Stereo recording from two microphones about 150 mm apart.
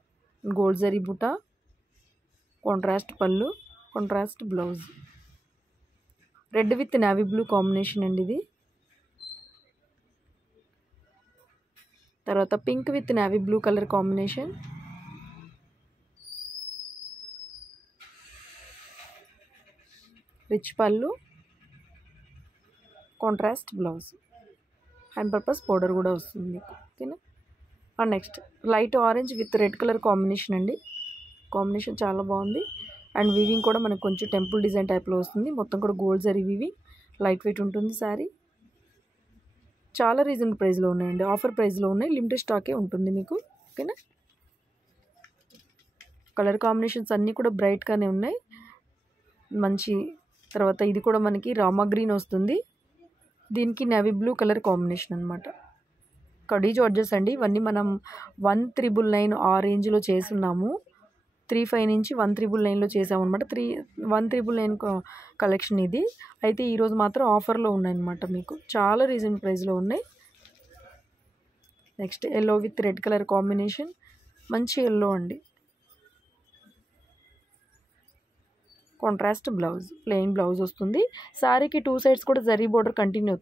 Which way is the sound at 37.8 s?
5° right (ahead or behind).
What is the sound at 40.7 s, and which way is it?
Speech, centre (ahead or behind).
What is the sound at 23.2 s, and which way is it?
Speech, 5° right (ahead or behind).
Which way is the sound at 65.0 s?
20° left (ahead or behind).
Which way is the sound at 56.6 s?
20° left (ahead or behind).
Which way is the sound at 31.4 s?
10° right (ahead or behind).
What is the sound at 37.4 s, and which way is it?
Speech, 15° left (ahead or behind).